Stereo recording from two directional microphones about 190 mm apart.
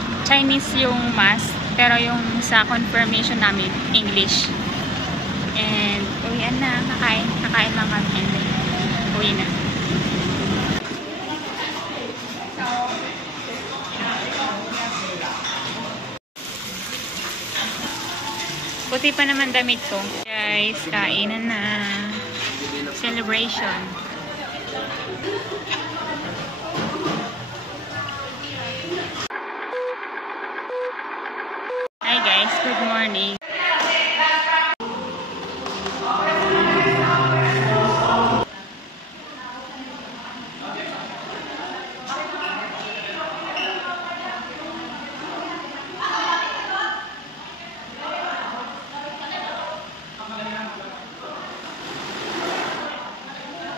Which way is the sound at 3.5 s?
25° right (ahead or behind).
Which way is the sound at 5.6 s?
5° left (ahead or behind).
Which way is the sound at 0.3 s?
10° left (ahead or behind).